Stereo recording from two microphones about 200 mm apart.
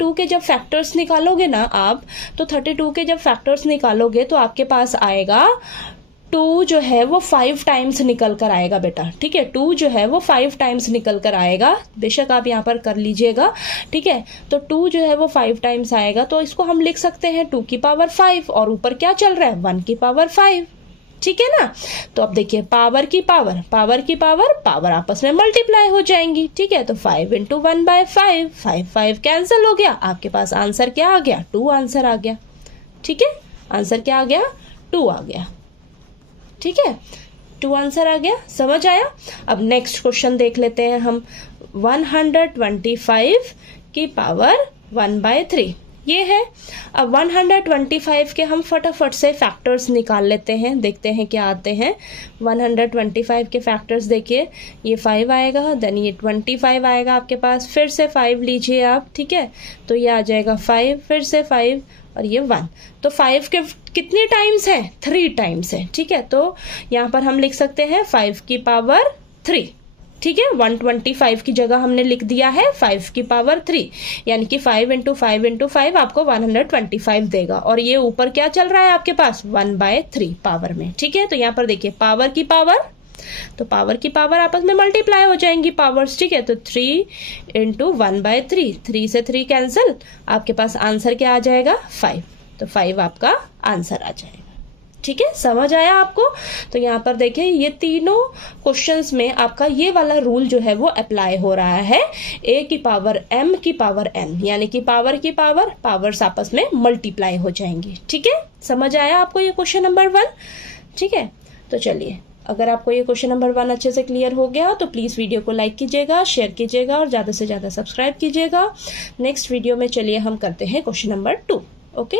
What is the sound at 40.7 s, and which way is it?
A woman's voice, 50° left (ahead or behind).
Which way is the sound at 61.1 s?
50° left (ahead or behind).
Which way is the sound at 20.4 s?
45° left (ahead or behind).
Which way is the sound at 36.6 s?
45° left (ahead or behind).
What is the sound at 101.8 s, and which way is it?
A woman's voice, 45° left (ahead or behind).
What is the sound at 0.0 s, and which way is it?
A woman's voice, 45° left (ahead or behind).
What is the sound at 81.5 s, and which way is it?
Speech, 50° left (ahead or behind).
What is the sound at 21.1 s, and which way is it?
A woman's voice, 45° left (ahead or behind).